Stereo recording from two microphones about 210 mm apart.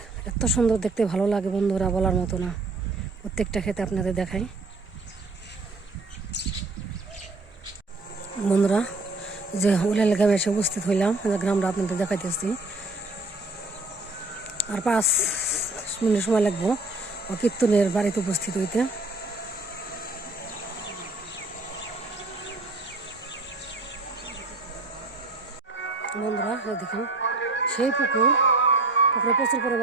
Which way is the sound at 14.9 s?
Centre (ahead or behind).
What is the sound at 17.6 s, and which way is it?
Speech, 10° left (ahead or behind).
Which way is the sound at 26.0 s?
65° left (ahead or behind).